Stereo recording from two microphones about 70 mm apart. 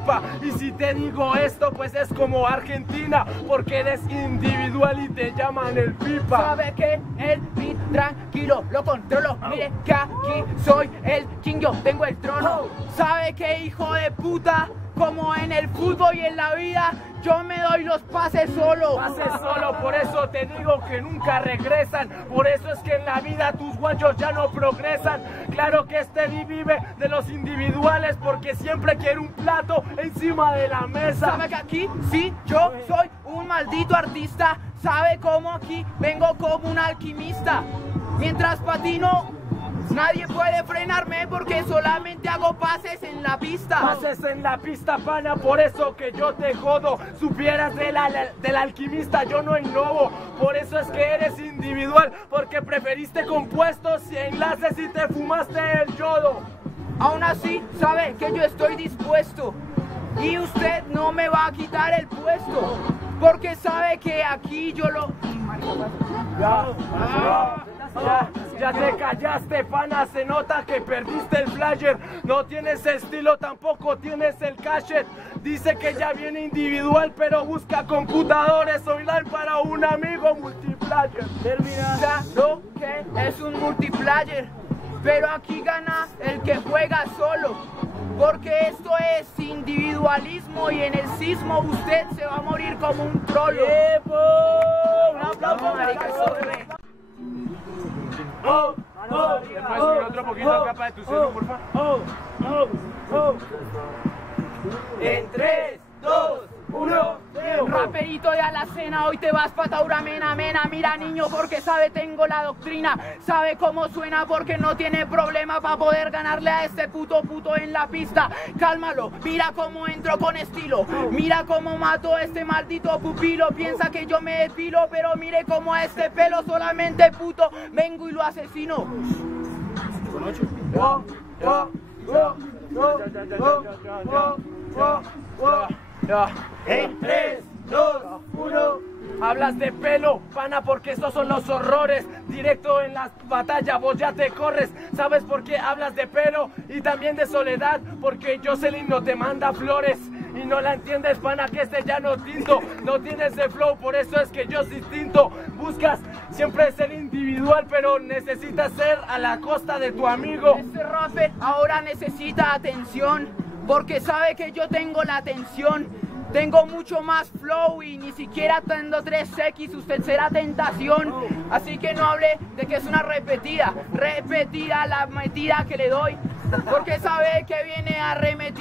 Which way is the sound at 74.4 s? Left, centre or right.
Centre.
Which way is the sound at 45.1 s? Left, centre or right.
Centre.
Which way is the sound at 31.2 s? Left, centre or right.
Centre.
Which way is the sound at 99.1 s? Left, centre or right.
Left.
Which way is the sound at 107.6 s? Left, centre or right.
Centre.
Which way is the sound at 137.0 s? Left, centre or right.
Left.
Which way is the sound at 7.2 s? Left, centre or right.
Centre.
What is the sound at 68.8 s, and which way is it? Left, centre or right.
A man's voice, right.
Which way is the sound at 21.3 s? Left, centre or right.
Right.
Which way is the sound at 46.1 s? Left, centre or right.
Centre.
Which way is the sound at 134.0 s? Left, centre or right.
Left.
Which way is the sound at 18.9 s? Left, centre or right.
Right.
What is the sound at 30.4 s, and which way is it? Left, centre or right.
Speech, centre.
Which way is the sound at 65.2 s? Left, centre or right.
Left.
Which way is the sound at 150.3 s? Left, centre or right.
Right.